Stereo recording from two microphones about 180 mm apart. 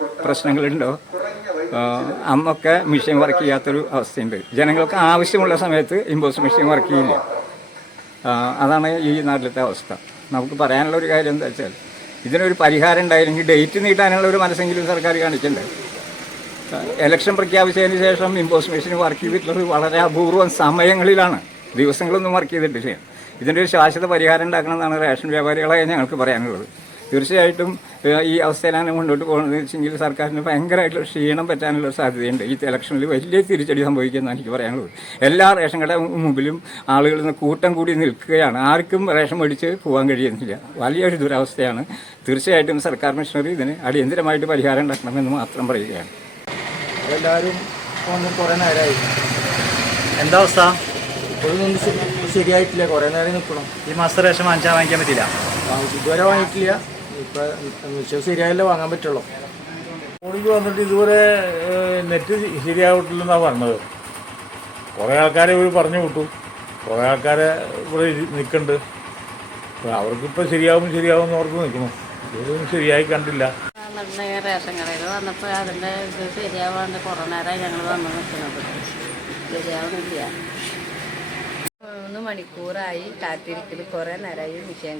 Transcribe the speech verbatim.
പ്രശ്നങ്ങളുണ്ടോ, അന്നൊക്കെ machine work ചെയ്യാത്തൊരു അവസ്ഥയുണ്ട്. ജനങ്ങൾക്ക് ആവശ്യമുള്ള സമയത്ത് ഇമ്പോസ് മെഷീൻ വർക്ക് ചെയ്യില്ല. അതാണ് ഈ നാട്ടിലത്തെ അവസ്ഥ. നമുക്ക് പറയാനുള്ള ഒരു കാര്യം എന്താ വെച്ചാൽ, ഇതിനൊരു പരിഹാരം ഉണ്ടായില്ലെങ്കിൽ ഡേറ്റ് നീട്ടാനുള്ള ഒരു മനസ്സെങ്കിലും സർക്കാർ കാണിക്കണ്ടേ. ഇലക്ഷൻ പ്രഖ്യാപിച്ചതിന് ശേഷം ഇമ്പോസ് മെഷീൻ വർക്ക് ചെയ്തിട്ടുള്ളത് വളരെ അപൂർവം സമയങ്ങളിലാണ്, ദിവസങ്ങളൊന്നും വർക്ക് ചെയ്തിട്ടില്ല. ഇതിൻ്റെ ഒരു ശാശ്വത പരിഹാരം ഉണ്ടാക്കണമെന്നാണ് റേഷൻ വ്യാപാരികളായി ഞങ്ങൾക്ക് പറയാനുള്ളത്. തീർച്ചയായിട്ടും ഈ അവസ്ഥയിലാണ് മുന്നോട്ട് പോകുന്നത് വെച്ചെങ്കിൽ സർക്കാരിന് ഭയങ്കരമായിട്ടുള്ള ക്ഷീണം പറ്റാനുള്ള സാധ്യതയുണ്ട്. ഈ ഇലക്ഷനിൽ വലിയ തിരിച്ചടി സംഭവിക്കുമെന്നാണ് എനിക്ക് പറയാനുള്ളത്. എല്ലാ റേഷൻ കട മുമ്പിലും ആളുകൾ കൂട്ടം കൂടി നിൽക്കുകയാണ്. ആർക്കും റേഷൻ മേടിച്ച് പോകാൻ കഴിയുന്നില്ല. വലിയൊരു ദുരവസ്ഥയാണ്. തീർച്ചയായിട്ടും സർക്കാർ മിഷനറി ഇതിന് അടിയന്തരമായിട്ട് പരിഹാരം ഉണ്ടാക്കണമെന്ന് മാത്രം പറയുകയാണ്. എല്ലാവരും കുറേ നേരമായി. എന്താ അവസ്ഥ? ഇപ്പോഴൊന്നും ശരിയായിട്ടില്ല. കുറേ നേരം നിൽക്കണം. ഈ മാസം റേഷൻ വാങ്ങിച്ചാൽ വാങ്ങിക്കാൻ പറ്റില്ല. ഇതുവരെ വാങ്ങിക്കില്ല. ഇപ്പം വിഷയം ശരിയായല്ലേ വാങ്ങാൻ പറ്റുള്ളൂ. ഫോണിൽ വന്നിട്ട് ഇതുവരെ നെറ്റ് ശരിയായിട്ടില്ലെന്നാണ് പറഞ്ഞത്. കുറേ ആൾക്കാരെ ഇവർ പറഞ്ഞു വിട്ടു. കുറേ ആൾക്കാരെ ഇവിടെ നിൽക്കുന്നുണ്ട്. അവർക്കിപ്പോൾ ശരിയാവും ശരിയാവും എന്ന് ഓർത്ത് നിൽക്കുന്നു. ഇതൊന്നും ശരിയായി കണ്ടില്ല. റേഷൻ കടയിൽ വന്നപ്പോൾ അതിൻ്റെ ഇത് ശരിയാവാണ്ട് കുറേ നേരമായി ഞങ്ങൾ വന്ന് നിൽക്കുന്നത്. ശരിയാവുന്നില്ല. മൂന്ന് മണിക്കൂറായി കാത്തിരിക്കൽ. കുറേ നേരമായി വിഷയം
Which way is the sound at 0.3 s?
5° left (ahead or behind).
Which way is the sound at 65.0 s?
5° left (ahead or behind).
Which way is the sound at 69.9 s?
5° left (ahead or behind).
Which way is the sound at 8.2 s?
5° left (ahead or behind).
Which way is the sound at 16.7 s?
Centre (ahead or behind).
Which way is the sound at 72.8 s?
5° left (ahead or behind).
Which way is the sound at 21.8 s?
5° left (ahead or behind).